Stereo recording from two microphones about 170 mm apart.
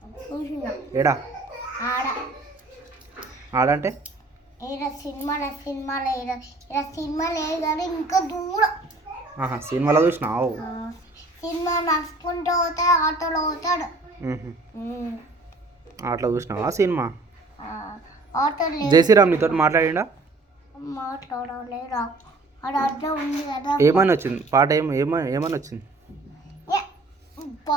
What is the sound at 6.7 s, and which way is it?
Child singing, 20° left (ahead or behind).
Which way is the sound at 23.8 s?
15° right (ahead or behind).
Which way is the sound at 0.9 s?
20° right (ahead or behind).